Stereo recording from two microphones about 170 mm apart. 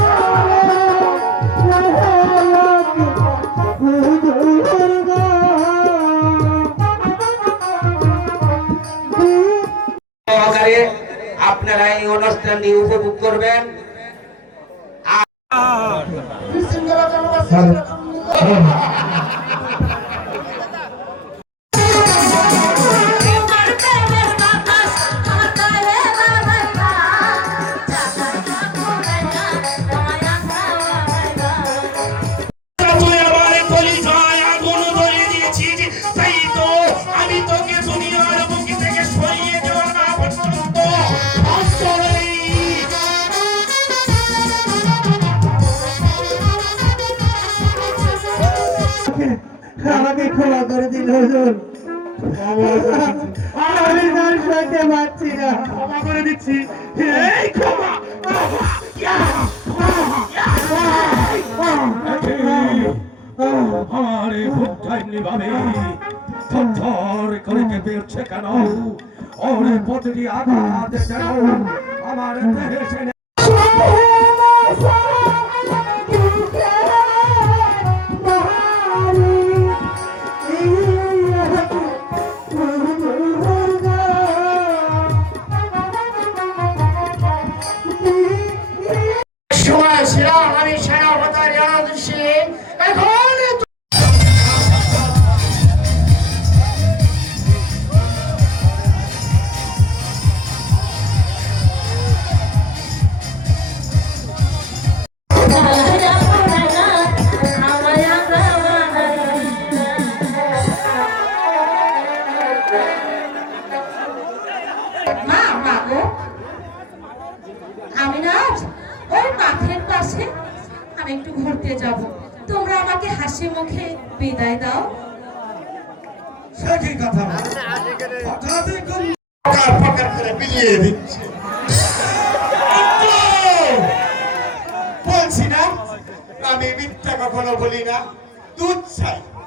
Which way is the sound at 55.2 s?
10° right (ahead or behind).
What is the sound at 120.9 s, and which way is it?
Speech, 65° right (ahead or behind).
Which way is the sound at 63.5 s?
30° right (ahead or behind).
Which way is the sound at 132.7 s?
60° right (ahead or behind).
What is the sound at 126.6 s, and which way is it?
Speech, 65° right (ahead or behind).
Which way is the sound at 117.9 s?
70° right (ahead or behind).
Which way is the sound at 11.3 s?
65° right (ahead or behind).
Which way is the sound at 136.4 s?
50° right (ahead or behind).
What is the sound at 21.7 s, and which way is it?
Music, 65° right (ahead or behind).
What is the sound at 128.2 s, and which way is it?
Speech, 65° right (ahead or behind).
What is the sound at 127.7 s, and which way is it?
Music, 65° right (ahead or behind).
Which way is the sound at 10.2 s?
65° right (ahead or behind).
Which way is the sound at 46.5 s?
55° right (ahead or behind).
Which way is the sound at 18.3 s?
55° right (ahead or behind).